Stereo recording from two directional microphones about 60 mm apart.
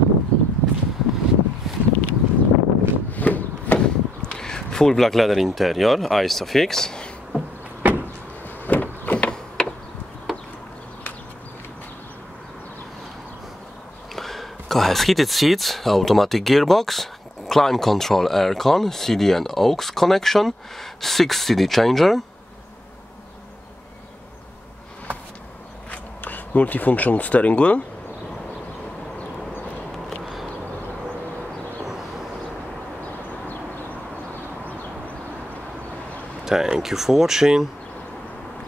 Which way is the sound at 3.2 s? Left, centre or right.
Left.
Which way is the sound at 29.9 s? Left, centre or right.
Centre.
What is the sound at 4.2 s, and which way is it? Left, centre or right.
Speech, centre.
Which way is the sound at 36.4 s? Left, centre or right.
Centre.